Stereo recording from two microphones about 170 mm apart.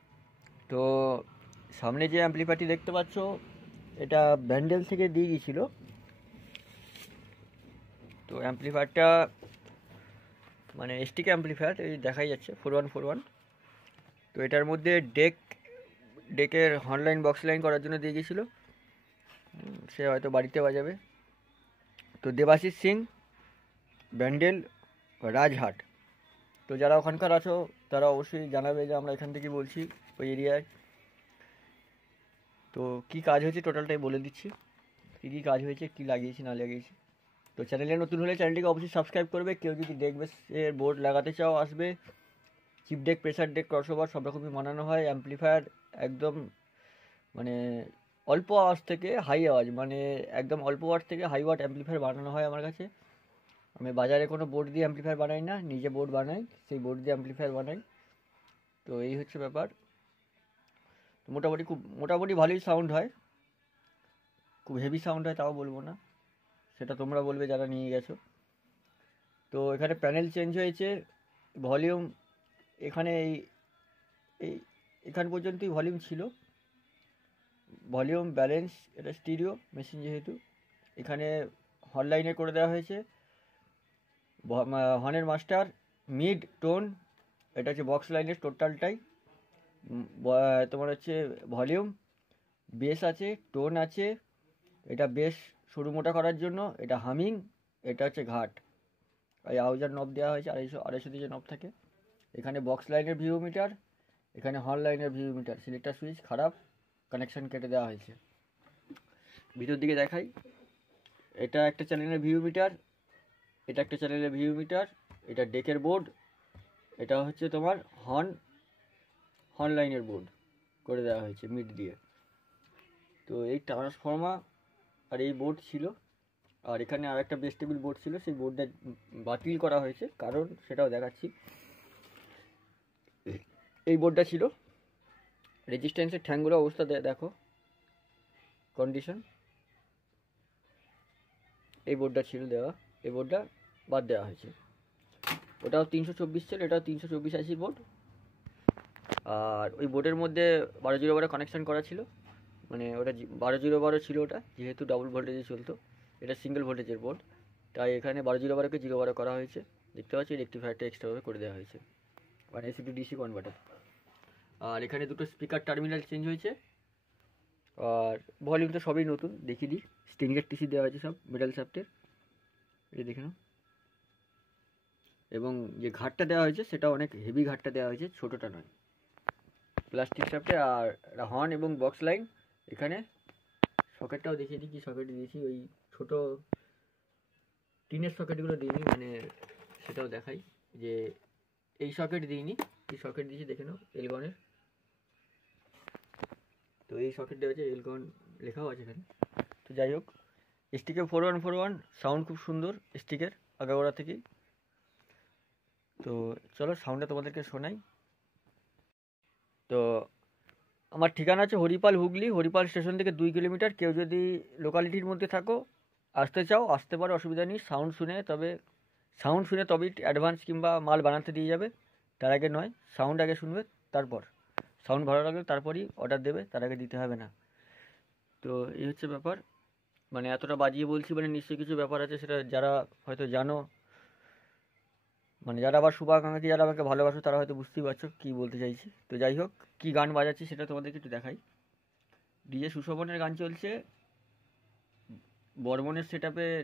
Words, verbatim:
তো সামনে যে অ্যাম্পলিফায়ারটি দেখতে পাচ্ছ এটা ব্যান্ডেল থেকে দিয়ে গিয়েছিল। তো অ্যাম্পলিফায়ারটা মানে স্টিক অ্যাম্পলিফায়ার, এই দেখাই যাচ্ছে ফোর ওয়ান ফোর ওয়ান। তো এটার মধ্যে day ডেকের horn line box line করার জন্য দিয়ে গিয়েছিল, সে হয়তো বাড়িতে বাজাবে। তো দেবাশিস সিং, ব্যান্ডেল, রাজহাট। তো যারা ওখানকার আছো তারা অবশ্যই জানাবে যে আমরা এখান থেকে বলছি ওই এরিয়ায়। তো কি কাজ হয়েছে টোটালটাই বলে দিচ্ছি, কী কী কাজ হয়েছে, কী লাগিয়েছি না লাগিয়েছি। তো চ্যানেলে নতুন হলে চ্যানেলটিকে অবশ্যই সাবস্ক্রাইব করবে। কেউ যদি ডেক বেসের বোর্ড লাগাতে চাও আসবে। Chip day, pressure day, crossover সব রকমই বানানো হয়। অ্যাম্পলিফায়ার একদম মানে অল্প আওয়াজ থেকে হাই আওয়াজ, মানে একদম অল্প ওয়াট থেকে হাই ওয়াট অ্যাম্পলিফায়ার বানানো হয় আমার কাছে। আমি বাজারে কোনো বোর্ড দিয়ে অ্যাম্পলিফায়ার বানাই না, নিজে বোর্ড বানাই, সেই বোর্ড দিয়ে অ্যাম্পলিফায়ার বানাই। তো এই হচ্ছে ব্যাপার। তো মোটামুটি খুব মোটামুটি ভালোই সাউন্ড হয়, খুব হেভি সাউন্ড হয় তাও বলবো না, সেটা তোমরা বলবে যারা নিয়ে গেছো। তো এখানে প্যানেল চেঞ্জ হয়েছে, ভলিউম এখানে এই এই এখান পর্যন্তই ভলিউম ছিল, ভলিউম ব্যালেন্স, এটা স্টিরিও মেশিন যেহেতু। এখানে হর্ন লাইনে করে দেওয়া হয়েছে হর্নের মাস্টার, মিড, টোন, এটা হচ্ছে বক্স লাইনের টোটালটাই। তোমার হচ্ছে ভলিউম, বেস আছে, টোন আছে, এটা বেস সরু মোটা করার জন্য, এটা হামিং, এটা হচ্ছে ঘাট। এই আউজার নব দেওয়া হয়েছে, আড়াইশো আড়াইশো দিয়ে নব থাকে। এখানে বক্স লাইনের ভিউ মিটার, এখানে হর্ন লাইনের ভিউ মিটার। সিলেক্টার সুইচ খারাপ, কানেকশান কেটে দেওয়া হয়েছে। ভিতর দিকে দেখাই, এটা একটা চ্যানেলের ভিউ মিটার, এটা একটা চ্যানেলের ভিউ মিটার, এটা ডেকের বোর্ড, এটা হচ্ছে তোমার হর্ন হর্ন লাইনের বোর্ড করে দেওয়া হয়েছে মিড দিয়ে। তো এই ট্রান্সফর্মার আর এই বোর্ড ছিল, আর এখানে আর একটা বেস টেবিল বোর্ড ছিল, সেই বোর্ডটা বাতিল করা হয়েছে, কারণ সেটাও দেখাচ্ছি। এই বোর্ডটা ছিল, রেজিস্ট্যান্সের ঠ্যাংগুলো অবস্থা দেখো, কন্ডিশন। এই বোর্ডটা ছিল দেওয়া, এই বোর্ডটা বাদ দেওয়া হয়েছে। ওটাও তিনশো চব্বিশ ছিল, এটাও তিনশো চব্বিশ আশি বোর্ড। আর ওই বোর্ডের মধ্যে বারো জিরো বারো কানেকশান করা ছিল, মানে ওটা বারো জিরো বারো ছিল ওটা, যেহেতু ডাবল ভোল্টেজে চলতো, এটা সিঙ্গেল ভোল্টেজের বোর্ড, তাই এখানে বারো জিরো বারোকে জিরো বারো করা হয়েছে। দেখতে পাচ্ছি রেক্টিফায়ারটা এক্সট্রাভাবে করে দেওয়া হয়েছে, মানে এসি টু ডিসি কনভার্টার। আর এখানে দুটো স্পিকার টার্মিনাল চেঞ্জ হয়েছে। আর ভলিউমটা সবই নতুন, দেখিয়ে দিই। স্টিঙ্গার টিসি দেওয়া হয়েছে সব মেটাল শাফটের, এই দেখে নাও। এবং যে ঘাটটা দেওয়া হয়েছে সেটা অনেক হেভি ঘাটটা দেওয়া হয়েছে, ছোটোটা নয়, প্লাস্টিক শাফটে। আর হর্ন এবং বক্স লাইন, এখানে সকেটটাও দেখিয়ে দিই, কি সকেট দিয়েছি, ওই ছোটো টিনের সকেটগুলো দিইনি, মানে সেটাও দেখাই যে এই সকেট দিইনি, এই সকেট দিয়েছি দেখে নাও এলগনের। তো এই সকেট দেওয়া আছে, এলগন লেখাও আছে এখানে। তো যাই হোক, স্টিকের four one four one sound খুব সুন্দর স্টিকের আগাগোড়া থেকেই। তো চলো সাউন্ডটা তোমাদেরকে শোনাই। তো আমার ঠিকানা আছে হরিপাল, হুগলি। হরিপাল স্টেশন থেকে দুই কিলোমিটার। কেউ যদি লোকালিটির মধ্যে থাকো, আসতে চাও আসতে পারো, অসুবিধা নেই। সাউন্ড শুনে তবে সাউন্ড শুনে তবেই অ্যাডভান্স কিংবা মাল বানাতে দিয়ে যাবে, তার আগে নয়। সাউন্ড আগে শুনবে, তারপর সাউন্ড ভালো লাগলে তারপরই অর্ডার দেবে, তার আগে দিতে হবে না। তো এই হচ্ছে ব্যাপার, মানে এতটা বাজিয়ে বলছি মানে নিশ্চয়ই কিছু ব্যাপার আছে, সেটা যারা হয়তো জানো, মানে যারা আবার শুভাকাঙ্ক্ষী, যারা আমাকে ভালোবাসো, তারা হয়তো বুঝতেই পারছো কী বলতে চাইছি। তো যাই হোক, কী গান বাজাচ্ছি সেটা তোমাদেরকে একটু দেখাই। ডিজে সুশোভনের গান চলছে, বর্মনের সেট আপে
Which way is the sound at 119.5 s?
5° left (ahead or behind).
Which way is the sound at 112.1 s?
5° left (ahead or behind).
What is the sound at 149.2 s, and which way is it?
Speech, 10° left (ahead or behind).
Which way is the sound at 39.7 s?
15° left (ahead or behind).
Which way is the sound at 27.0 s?
25° left (ahead or behind).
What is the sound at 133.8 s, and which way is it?
Speech, centre (ahead or behind).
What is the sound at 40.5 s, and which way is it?
Speech, centre (ahead or behind).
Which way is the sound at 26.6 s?
10° left (ahead or behind).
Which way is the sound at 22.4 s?
5° right (ahead or behind).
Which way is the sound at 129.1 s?
Centre (ahead or behind).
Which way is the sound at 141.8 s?
Centre (ahead or behind).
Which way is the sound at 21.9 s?
5° right (ahead or behind).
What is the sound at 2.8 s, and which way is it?
Speech, 35° left (ahead or behind).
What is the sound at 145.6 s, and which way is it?
Speech, centre (ahead or behind).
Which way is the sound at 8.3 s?
5° left (ahead or behind).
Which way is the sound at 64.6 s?
5° left (ahead or behind).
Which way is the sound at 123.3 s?
5° left (ahead or behind).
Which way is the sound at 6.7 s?
90° left.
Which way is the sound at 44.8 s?
Centre (ahead or behind).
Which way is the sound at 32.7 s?
Centre (ahead or behind).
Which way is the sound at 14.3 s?
Centre (ahead or behind).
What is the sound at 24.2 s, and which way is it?
Speech, 5° right (ahead or behind).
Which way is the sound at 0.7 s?
10° left (ahead or behind).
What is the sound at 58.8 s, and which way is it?
Speech, centre (ahead or behind).